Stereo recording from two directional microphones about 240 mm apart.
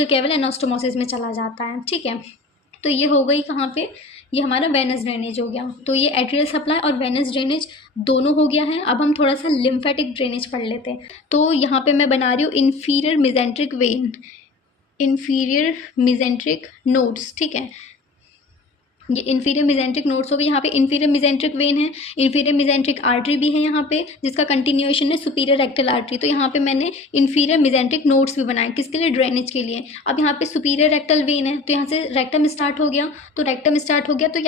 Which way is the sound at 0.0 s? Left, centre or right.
Left.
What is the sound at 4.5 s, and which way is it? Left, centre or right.
A woman's voice, left.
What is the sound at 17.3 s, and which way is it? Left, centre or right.
A woman's voice, left.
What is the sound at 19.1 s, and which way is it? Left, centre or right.
A woman's voice, left.